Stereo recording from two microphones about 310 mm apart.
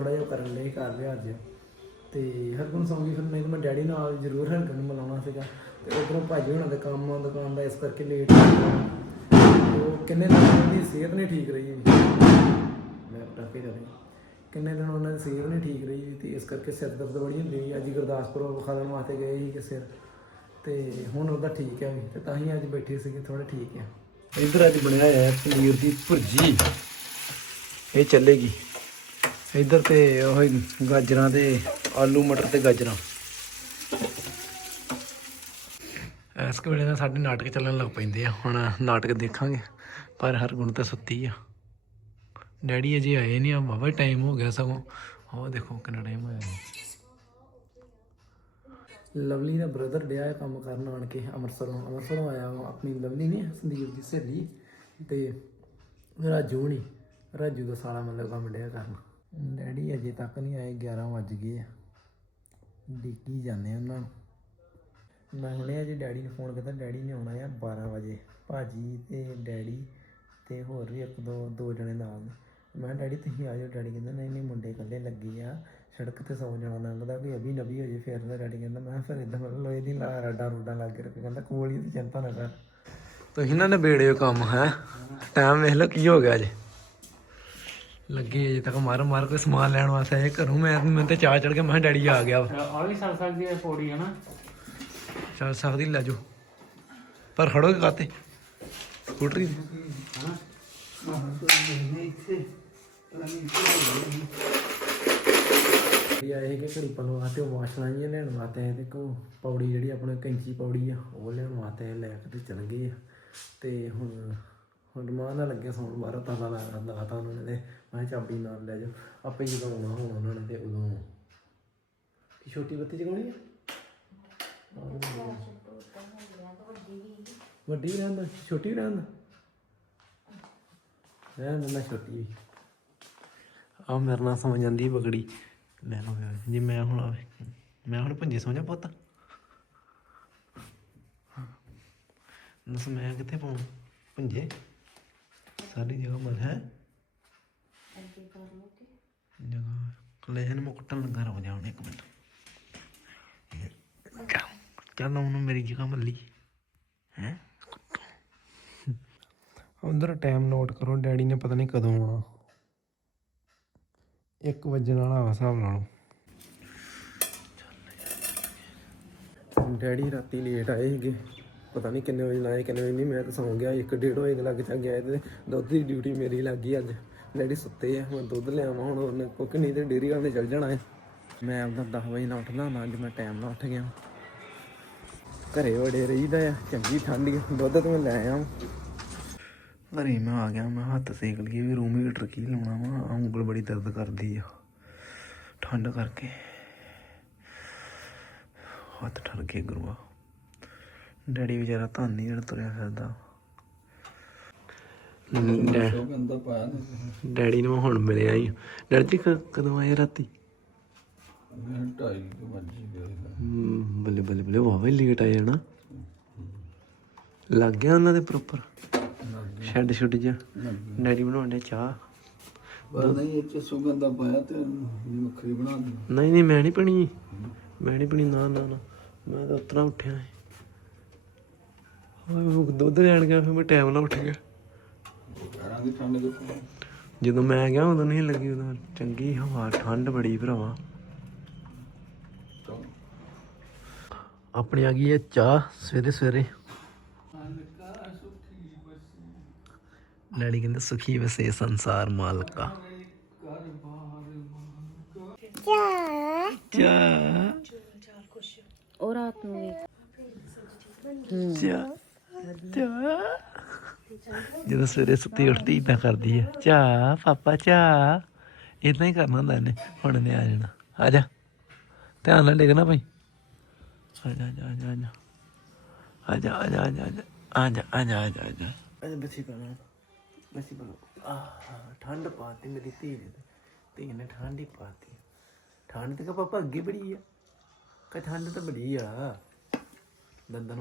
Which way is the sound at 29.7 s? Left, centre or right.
Centre.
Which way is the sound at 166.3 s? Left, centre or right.
Centre.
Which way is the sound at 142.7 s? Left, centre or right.
Centre.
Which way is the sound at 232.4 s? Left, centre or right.
Right.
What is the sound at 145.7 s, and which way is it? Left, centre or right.
Speech, centre.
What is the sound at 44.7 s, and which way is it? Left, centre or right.
Music, centre.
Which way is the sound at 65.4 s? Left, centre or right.
Centre.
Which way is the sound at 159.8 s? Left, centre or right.
Centre.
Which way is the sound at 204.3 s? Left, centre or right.
Centre.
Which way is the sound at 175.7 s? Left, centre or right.
Centre.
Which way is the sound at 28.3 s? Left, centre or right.
Centre.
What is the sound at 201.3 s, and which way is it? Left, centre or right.
Speech, centre.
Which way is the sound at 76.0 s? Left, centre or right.
Centre.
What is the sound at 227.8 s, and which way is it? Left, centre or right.
A man's voice, right.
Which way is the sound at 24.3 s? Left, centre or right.
Centre.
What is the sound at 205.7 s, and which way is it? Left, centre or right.
Speech, centre.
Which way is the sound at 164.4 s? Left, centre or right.
Centre.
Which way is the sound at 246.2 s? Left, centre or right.
Centre.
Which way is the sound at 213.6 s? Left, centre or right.
Centre.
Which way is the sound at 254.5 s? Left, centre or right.
Centre.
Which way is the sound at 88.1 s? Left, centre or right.
Centre.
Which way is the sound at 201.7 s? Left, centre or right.
Centre.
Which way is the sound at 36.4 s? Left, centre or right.
Centre.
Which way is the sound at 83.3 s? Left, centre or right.
Centre.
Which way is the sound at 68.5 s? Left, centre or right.
Centre.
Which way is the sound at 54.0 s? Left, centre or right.
Left.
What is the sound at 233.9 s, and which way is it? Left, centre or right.
Speech, centre.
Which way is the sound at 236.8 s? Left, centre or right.
Centre.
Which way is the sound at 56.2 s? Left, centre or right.
Centre.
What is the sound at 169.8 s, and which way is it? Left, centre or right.
Speech, centre.